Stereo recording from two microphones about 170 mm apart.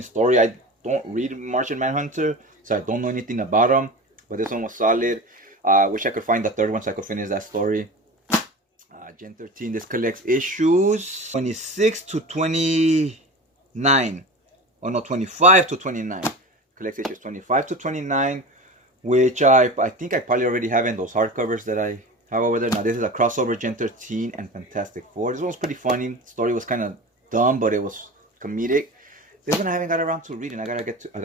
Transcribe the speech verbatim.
story. I don't read Martian Manhunter, so I don't know anything about him. But this one was solid. I uh, wish I could find the third one so I could finish that story. Uh, Gen thirteen, this collects issues twenty-six to twenty-nine. Oh no, twenty-five to twenty-nine. Collects issues twenty-five to twenty-nine, which I I think I probably already have in those hardcovers that I have over there. Now this is a crossover Gen thirteen and Fantastic Four. This one was pretty funny. Story was kind of dumb, but it was comedic. This one I haven't got around to reading. I gotta get to. I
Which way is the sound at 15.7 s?
50° right (ahead or behind).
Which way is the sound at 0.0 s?
45° right (ahead or behind).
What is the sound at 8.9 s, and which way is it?
Speech, 50° right (ahead or behind).